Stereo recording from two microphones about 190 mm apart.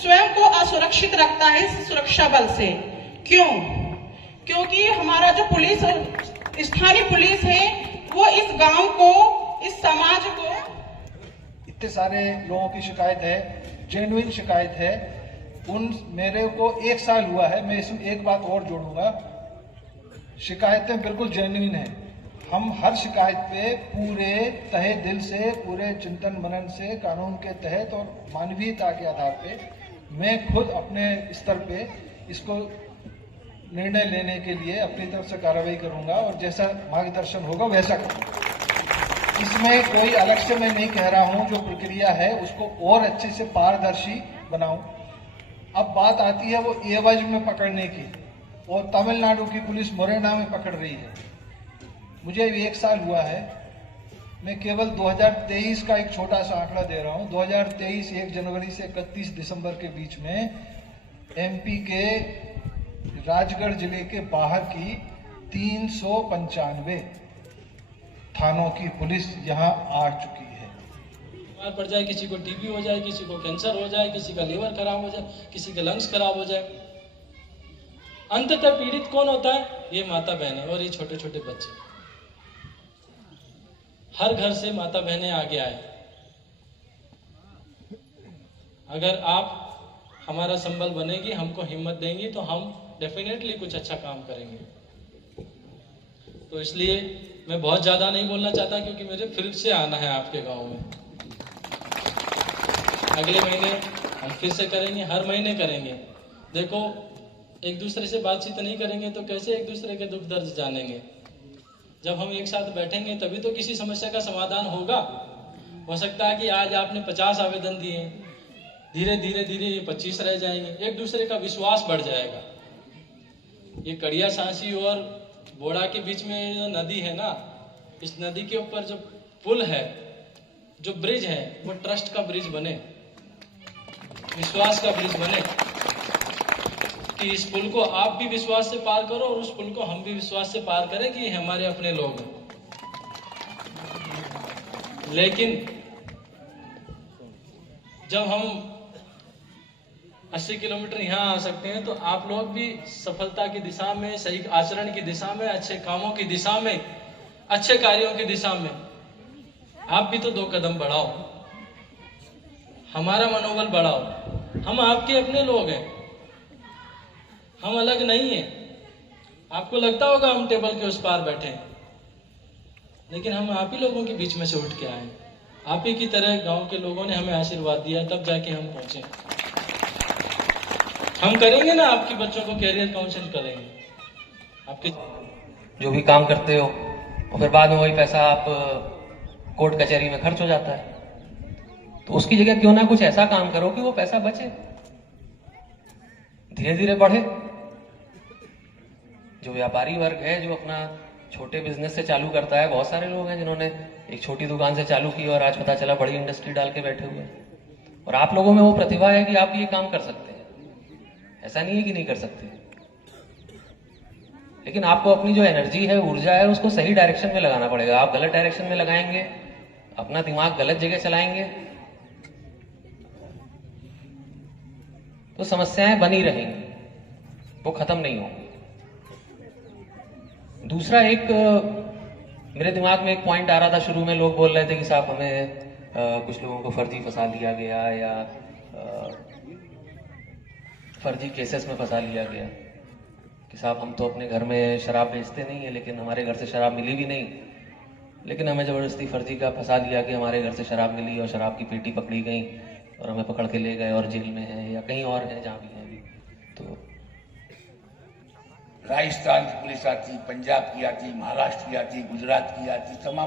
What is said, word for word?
स्वयं को असुरक्षित रखता है इस सुरक्षा बल से। क्यों? क्योंकि हमारा जो पुलिस स्थानीय पुलिस है वो इस गांव को, इस समाज को, इतने सारे लोगों की शिकायत है, जेन्युइन शिकायत है, उन मेरे को एक साल हुआ है। मैं इसमें एक बात और जोड़ूंगा, शिकायतें बिल्कुल जेन्युइन है। हम हर शिकायत पे पूरे तहे दिल से, पूरे चिंतन मनन से, कानून के तहत और मानवीयता के आधार पे मैं खुद अपने स्तर पे इसको निर्णय लेने के लिए अपनी तरफ से कार्रवाई करूंगा और जैसा मार्गदर्शन होगा वैसा करूंगा। इसमें कोई अलग से मैं नहीं कह रहा हूं, जो प्रक्रिया है उसको और अच्छे से पारदर्शी बनाऊं। अब बात आती है वो एवज में पकड़ने की, और तमिलनाडु की पुलिस मोरेना में पकड़ रही है। मुझे एक साल हुआ है, मैं केवल दो हज़ार तेईस का एक छोटा सा आंकड़ा दे रहा हूं। दो हज़ार तेईस एक जनवरी से इकतीस दिसंबर के बीच में एमपी के राजगढ़ जिले के बाहर की तीन सौ पंचानवे थानों की पुलिस यहां आ चुकी है। बीमार पड़ जाए, किसी को टीबी हो जाए, किसी को कैंसर हो जाए, किसी का लीवर खराब हो जाए, किसी के लंग्स खराब हो जाए, अंततः पीड़ित कौन होता है? ये माता बहनें और ये छोटे छोटे बच्चे। हर घर से माता बहनें आगे आए। अगर आप हमारा संबल बनेगी, हमको हिम्मत देंगी, तो हम डेफिनेटली कुछ अच्छा काम करेंगे। तो इसलिए मैं बहुत ज्यादा नहीं बोलना चाहता, क्योंकि मुझे फिर से आना है आपके गांव में। अगले महीने हम फिर से करेंगे, हर महीने करेंगे। देखो, एक दूसरे से बातचीत नहीं करेंगे तो कैसे एक दूसरे के दुख दर्द जानेंगे? जब हम एक साथ बैठेंगे तभी तो किसी समस्या का समाधान होगा। हो सकता है कि आज आपने पचास आवेदन दिए, धीरे धीरे धीरे ये पच्चीस रह जाएंगे, एक दूसरे का विश्वास बढ़ जाएगा। ये कड़िया सांसी और बोड़ा के बीच में जो नदी है ना, इस नदी के ऊपर जो पुल है, जो ब्रिज है, वो ट्रस्ट का ब्रिज बने, विश्वास का ब्रिज बने, कि इस पुल को आप भी विश्वास से पार करो और उस पुल को हम भी विश्वास से पार करें कि हमारे अपने लोग हैं। लेकिन जब हम अस्सी किलोमीटर यहाँ आ सकते हैं, तो आप लोग भी सफलता की दिशा में, सही आचरण की दिशा में, अच्छे कामों की दिशा में, अच्छे कार्यों की दिशा में आप भी तो दो कदम बढ़ाओ, हमारा मनोबल बढ़ाओ। हम आपके अपने लोग हैं, हम अलग नहीं हैं। आपको लगता होगा हम टेबल के उस पार बैठे हैं, लेकिन हम आप ही लोगों के बीच में से उठ के आए। आप ही की तरह गांव के लोगों ने हमें आशीर्वाद दिया, तब जाके हम पहुंचे। हम करेंगे ना, आपके बच्चों को कैरियर काउंसिल करेंगे, आपके जो भी काम करते हो, और फिर बाद में वही पैसा आप कोर्ट कचहरी में खर्च हो जाता है। तो उसकी जगह क्यों ना कुछ ऐसा काम करो कि वो पैसा बचे, धीरे धीरे बढ़े। जो व्यापारी वर्ग है, जो अपना छोटे बिजनेस से चालू करता है, बहुत सारे लोग हैं जिन्होंने एक छोटी दुकान से चालू की और आज पता चला बड़ी इंडस्ट्री डाल के बैठे हुए हैं। और आप लोगों में वो प्रतिभा है कि आप ये काम कर सकते हैं, ऐसा नहीं है कि नहीं कर सकते। लेकिन आपको अपनी जो एनर्जी है, ऊर्जा है, उसको सही डायरेक्शन में लगाना पड़ेगा। आप गलत डायरेक्शन में लगाएंगे, अपना दिमाग गलत जगह चलाएंगे, तो समस्याएं बनी रहेंगी, वो खत्म नहीं होंगी। दूसरा, एक मेरे दिमाग में एक पॉइंट आ रहा था, शुरू में लोग बोल रहे थे कि साहब हमें आ, कुछ लोगों को फर्जी फंसा लिया गया या आ, फर्जी केसेस में फंसा लिया गया कि साहब हम तो अपने घर में शराब बेचते नहीं है, लेकिन हमारे घर से शराब मिली भी नहीं, लेकिन हमें ज़बरदस्ती फर्जी का फंसा लिया कि हमारे घर से शराब मिली और शराब की पेटी पकड़ी गई और हमें पकड़ के ले गए और जेल में है या कहीं और है जहाँ भी है अभी। तो राजस्थान की पुलिस आती, पंजाब की आती, महाराष्ट्र की आती, गुजरात की आती, तमाम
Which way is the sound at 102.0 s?
45° right (ahead or behind).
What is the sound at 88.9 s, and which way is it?
A man's voice, 30° left (ahead or behind).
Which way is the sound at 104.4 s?
40° left (ahead or behind).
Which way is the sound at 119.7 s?
35° left (ahead or behind).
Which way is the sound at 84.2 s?
40° left (ahead or behind).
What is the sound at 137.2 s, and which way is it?
A man's voice, 40° left (ahead or behind).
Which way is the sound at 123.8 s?
40° left (ahead or behind).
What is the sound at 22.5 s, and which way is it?
A man's voice, 50° left (ahead or behind).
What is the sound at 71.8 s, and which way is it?
A man's voice, 40° left (ahead or behind).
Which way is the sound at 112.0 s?
40° left (ahead or behind).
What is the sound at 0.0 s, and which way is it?
A woman's voice, 60° left (ahead or behind).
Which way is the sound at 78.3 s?
40° left (ahead or behind).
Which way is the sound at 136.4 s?
40° right (ahead or behind).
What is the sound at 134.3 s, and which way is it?
A man's voice, 40° left (ahead or behind).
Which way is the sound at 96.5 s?
35° left (ahead or behind).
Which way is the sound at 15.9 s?
45° left (ahead or behind).